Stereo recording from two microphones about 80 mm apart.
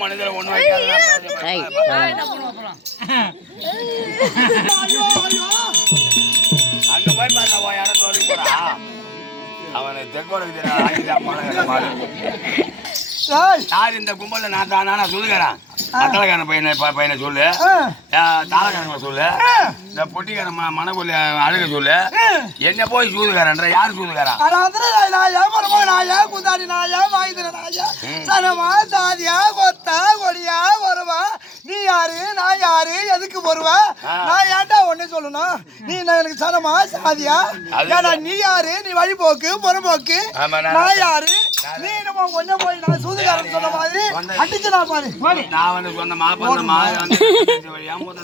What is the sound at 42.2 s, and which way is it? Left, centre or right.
Speech, right.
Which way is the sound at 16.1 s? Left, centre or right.
Centre.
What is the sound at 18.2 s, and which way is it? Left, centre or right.
A man's voice, centre.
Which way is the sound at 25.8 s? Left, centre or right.
Centre.